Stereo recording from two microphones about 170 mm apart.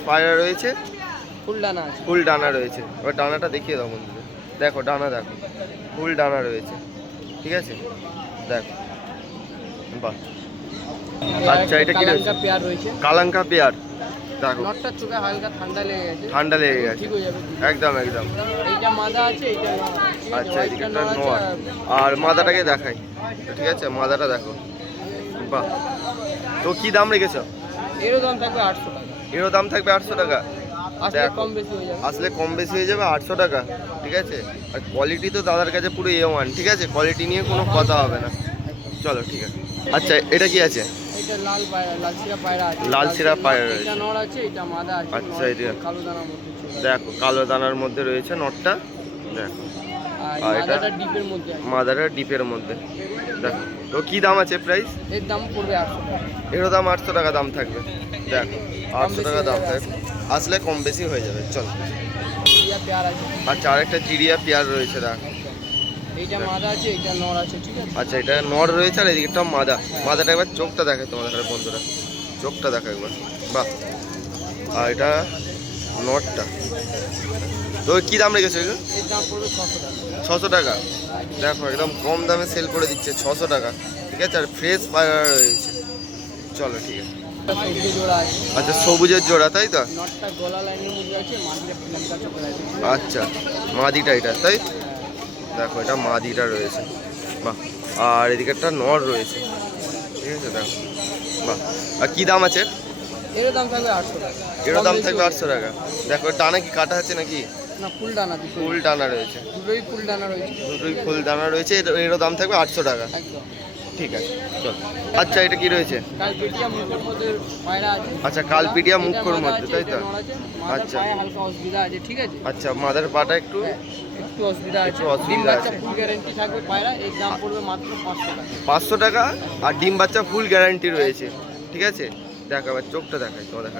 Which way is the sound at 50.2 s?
10° right (ahead or behind).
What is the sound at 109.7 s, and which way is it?
Speech, 25° right (ahead or behind).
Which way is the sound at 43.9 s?
30° right (ahead or behind).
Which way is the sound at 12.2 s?
35° right (ahead or behind).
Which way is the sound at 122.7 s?
10° right (ahead or behind).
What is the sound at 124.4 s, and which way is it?
Speech, 85° right.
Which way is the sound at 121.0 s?
45° right (ahead or behind).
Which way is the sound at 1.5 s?
30° right (ahead or behind).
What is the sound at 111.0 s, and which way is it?
Speech, 10° right (ahead or behind).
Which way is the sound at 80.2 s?
10° right (ahead or behind).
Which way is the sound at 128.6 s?
15° right (ahead or behind).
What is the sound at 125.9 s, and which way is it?
Speech, 45° right (ahead or behind).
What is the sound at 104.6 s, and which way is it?
Speech, 5° right (ahead or behind).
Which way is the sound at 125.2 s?
70° right (ahead or behind).